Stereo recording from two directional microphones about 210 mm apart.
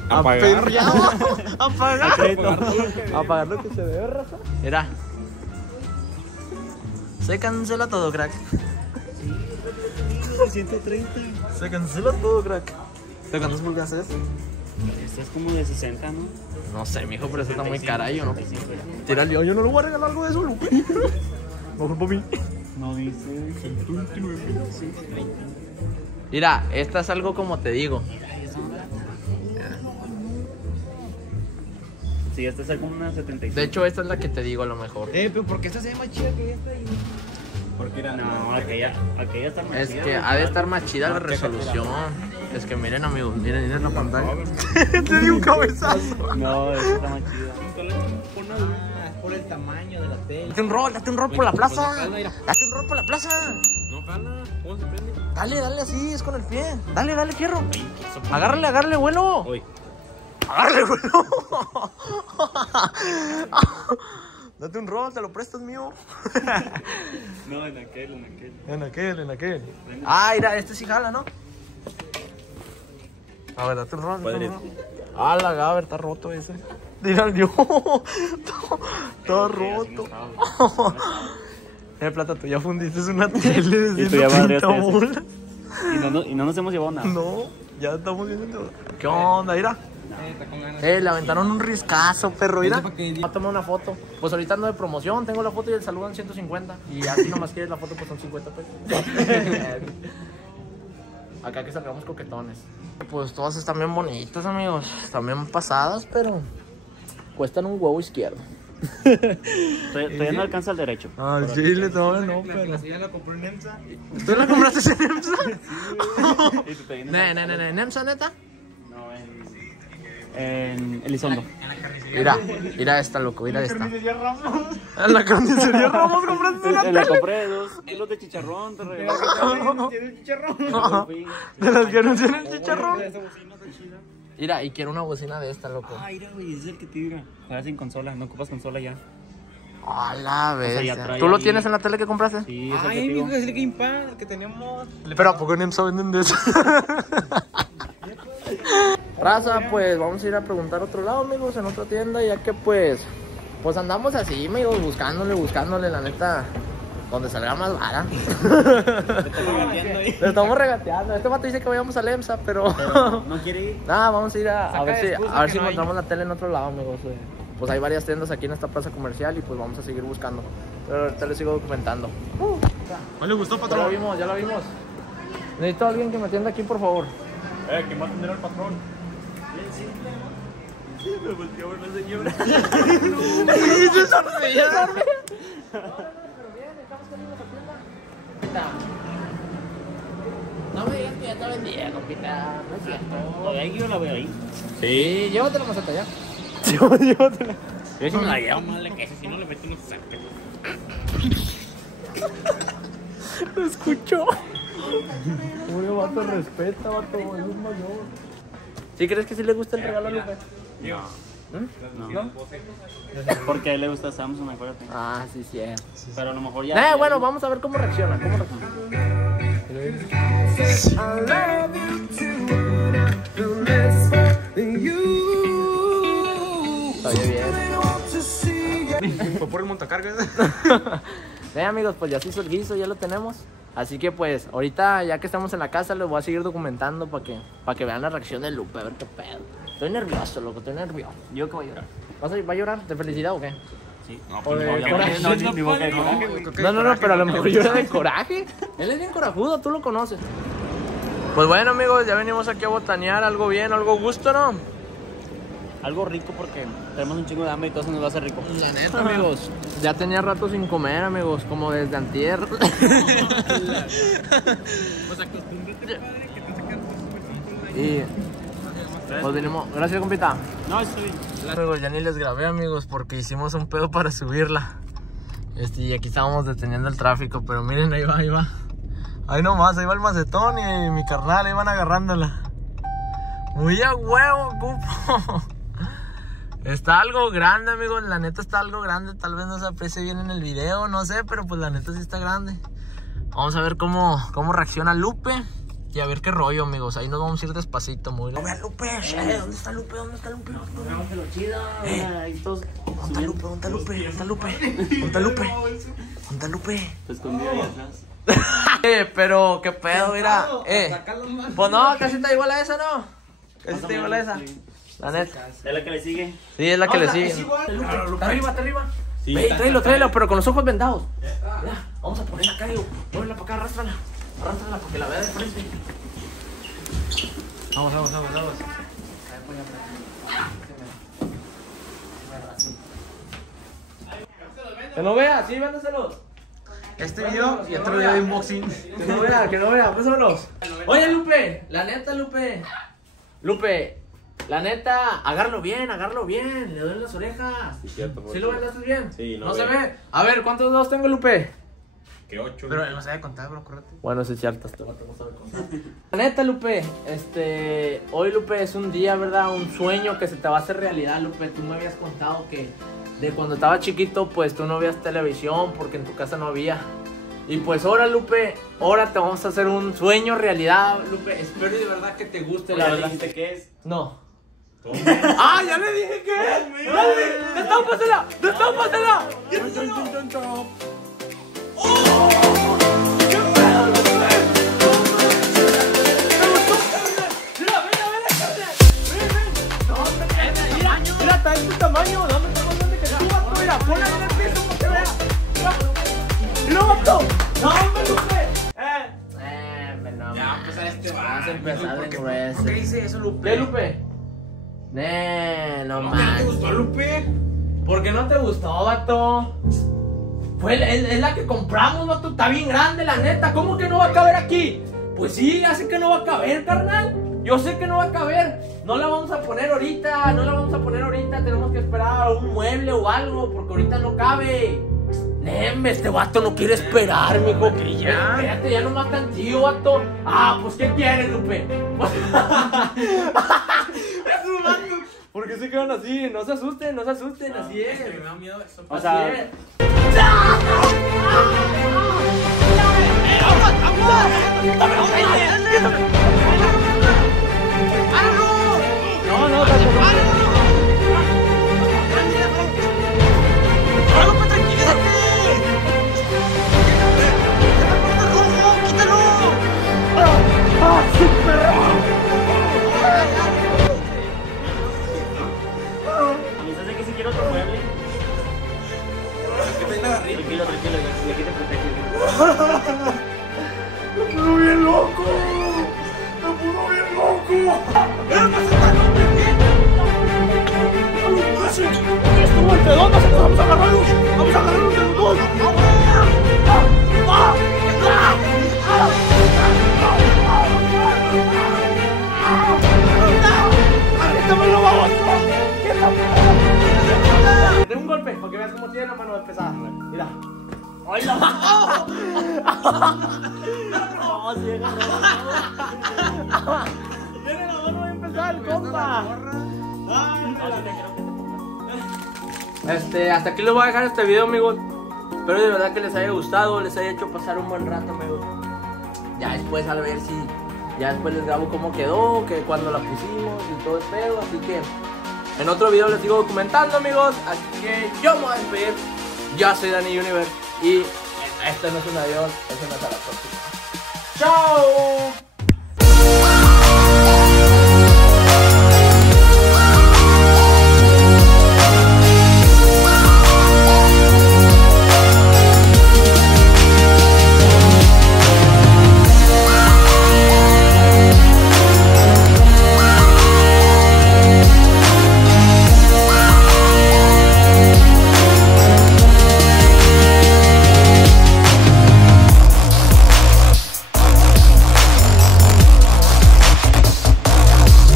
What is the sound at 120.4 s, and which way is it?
Speech, 10° right (ahead or behind).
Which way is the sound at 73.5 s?
5° right (ahead or behind).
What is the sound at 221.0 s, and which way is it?
Music, centre (ahead or behind).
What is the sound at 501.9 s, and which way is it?
Speech, centre (ahead or behind).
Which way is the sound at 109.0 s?
45° right (ahead or behind).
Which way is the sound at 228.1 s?
5° right (ahead or behind).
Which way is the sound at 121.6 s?
15° left (ahead or behind).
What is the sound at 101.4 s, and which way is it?
A man's voice, 5° right (ahead or behind).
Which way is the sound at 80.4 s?
25° right (ahead or behind).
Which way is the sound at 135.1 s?
25° right (ahead or behind).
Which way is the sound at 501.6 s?
20° right (ahead or behind).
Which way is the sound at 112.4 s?
50° right (ahead or behind).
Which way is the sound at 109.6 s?
30° right (ahead or behind).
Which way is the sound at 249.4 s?
5° right (ahead or behind).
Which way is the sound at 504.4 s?
5° right (ahead or behind).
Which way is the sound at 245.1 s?
Centre (ahead or behind).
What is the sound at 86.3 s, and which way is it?
Speech, centre (ahead or behind).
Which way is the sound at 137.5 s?
55° right (ahead or behind).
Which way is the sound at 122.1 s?
20° right (ahead or behind).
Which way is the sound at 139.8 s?
15° right (ahead or behind).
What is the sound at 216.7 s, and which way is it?
Speech, centre (ahead or behind).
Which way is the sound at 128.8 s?
15° right (ahead or behind).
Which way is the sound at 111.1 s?
15° right (ahead or behind).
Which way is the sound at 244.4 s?
20° left (ahead or behind).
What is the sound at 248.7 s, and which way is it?
A woman's voice, 20° left (ahead or behind).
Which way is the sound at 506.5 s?
5° right (ahead or behind).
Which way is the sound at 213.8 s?
20° right (ahead or behind).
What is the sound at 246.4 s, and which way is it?
Speech, 10° right (ahead or behind).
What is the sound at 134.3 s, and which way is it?
Speech, 5° right (ahead or behind).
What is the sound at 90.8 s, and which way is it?
Speech, 20° right (ahead or behind).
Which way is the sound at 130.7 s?
20° right (ahead or behind).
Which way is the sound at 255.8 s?
Centre (ahead or behind).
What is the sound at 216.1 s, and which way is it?
Speech, 30° right (ahead or behind).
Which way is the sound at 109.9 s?
5° right (ahead or behind).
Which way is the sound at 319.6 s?
10° right (ahead or behind).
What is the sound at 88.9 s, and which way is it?
A man's voice, 5° right (ahead or behind).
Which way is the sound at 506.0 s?
25° right (ahead or behind).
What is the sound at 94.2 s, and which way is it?
A man's voice, 15° right (ahead or behind).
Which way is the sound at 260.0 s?
15° right (ahead or behind).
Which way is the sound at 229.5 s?
15° right (ahead or behind).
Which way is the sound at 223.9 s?
15° left (ahead or behind).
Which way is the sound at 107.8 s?
20° right (ahead or behind).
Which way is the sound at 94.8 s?
15° right (ahead or behind).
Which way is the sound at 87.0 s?
15° right (ahead or behind).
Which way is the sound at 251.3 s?
10° right (ahead or behind).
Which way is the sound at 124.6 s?
30° right (ahead or behind).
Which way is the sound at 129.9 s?
50° right (ahead or behind).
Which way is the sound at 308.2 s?
10° right (ahead or behind).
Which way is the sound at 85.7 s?
15° right (ahead or behind).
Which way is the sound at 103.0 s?
20° right (ahead or behind).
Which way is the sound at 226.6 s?
5° right (ahead or behind).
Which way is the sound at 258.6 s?
50° right (ahead or behind).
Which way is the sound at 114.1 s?
20° right (ahead or behind).